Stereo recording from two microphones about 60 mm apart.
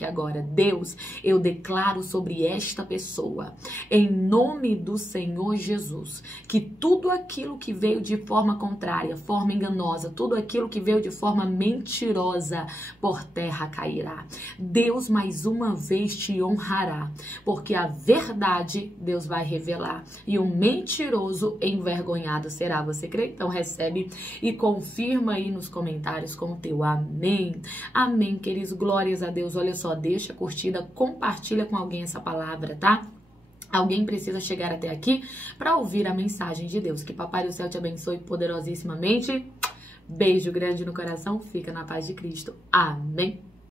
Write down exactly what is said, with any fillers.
E agora, Deus, eu declaro sobre esta pessoa, em nome do Senhor Jesus, que tudo aquilo que veio de forma contrária, forma enganosa, tudo aquilo que veio de forma mentirosa, por terra cairá. Deus mais uma vez te honrará, porque a verdade Deus vai revelar e o mentiroso envergonhado será. Você crê? Então recebe e confirma aí nos comentários com o teu amém. Amém, queridos. Glórias a Deus. Olha só, deixa a curtida, compartilha com alguém essa palavra, tá? Alguém precisa chegar até aqui para ouvir a mensagem de Deus. Que Papai do Céu te abençoe poderosíssimamente. Beijo grande no coração. Fica na paz de Cristo. Amém.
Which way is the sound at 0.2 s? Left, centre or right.
Left.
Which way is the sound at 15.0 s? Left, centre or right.
Left.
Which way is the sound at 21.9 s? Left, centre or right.
Left.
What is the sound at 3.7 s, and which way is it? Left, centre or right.
A woman's voice, left.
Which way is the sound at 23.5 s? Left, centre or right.
Left.